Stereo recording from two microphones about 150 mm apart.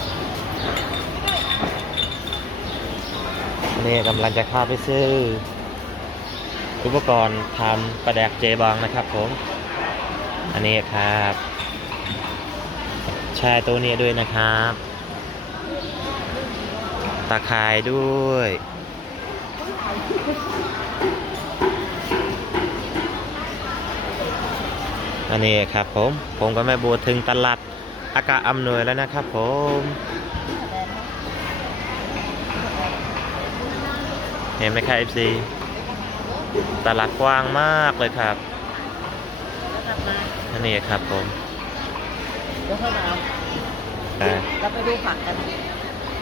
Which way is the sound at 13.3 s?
45° right (ahead or behind).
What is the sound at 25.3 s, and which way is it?
Speech, 45° right (ahead or behind).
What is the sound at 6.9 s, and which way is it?
Speech, 35° right (ahead or behind).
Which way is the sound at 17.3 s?
25° right (ahead or behind).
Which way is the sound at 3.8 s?
20° right (ahead or behind).